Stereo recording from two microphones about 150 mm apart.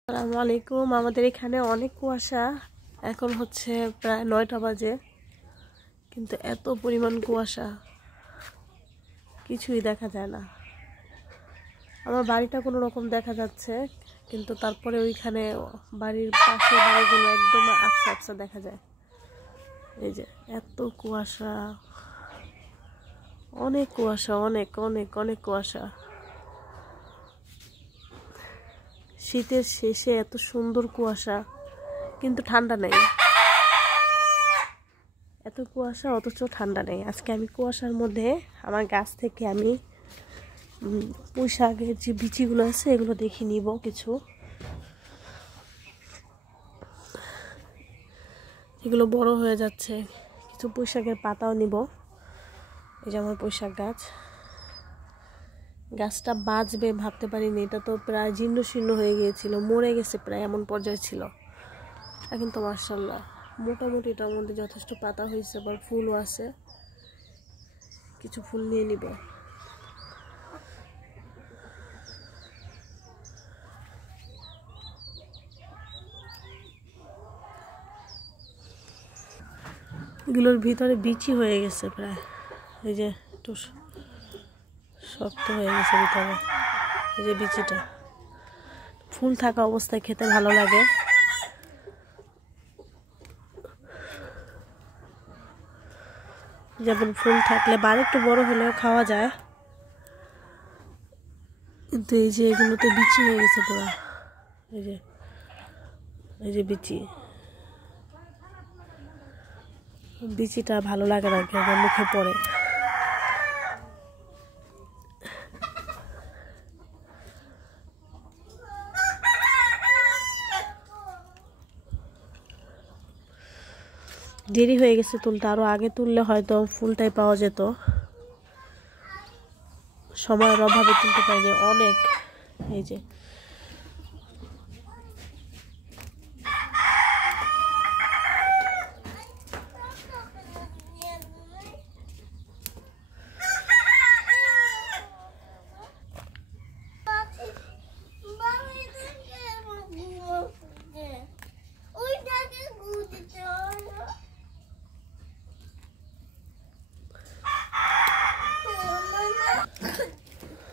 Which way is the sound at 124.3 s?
5° right (ahead or behind).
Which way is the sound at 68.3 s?
90° left.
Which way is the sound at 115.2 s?
5° right (ahead or behind).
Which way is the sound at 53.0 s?
Centre (ahead or behind).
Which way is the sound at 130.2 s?
5° right (ahead or behind).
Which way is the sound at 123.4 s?
Centre (ahead or behind).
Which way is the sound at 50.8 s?
15° right (ahead or behind).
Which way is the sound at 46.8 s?
25° right (ahead or behind).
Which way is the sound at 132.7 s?
Centre (ahead or behind).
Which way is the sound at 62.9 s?
35° left (ahead or behind).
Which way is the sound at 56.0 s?
5° right (ahead or behind).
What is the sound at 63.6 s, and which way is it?
Speech, 70° left (ahead or behind).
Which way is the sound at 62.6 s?
20° left (ahead or behind).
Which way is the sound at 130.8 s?
Centre (ahead or behind).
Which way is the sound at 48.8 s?
40° right (ahead or behind).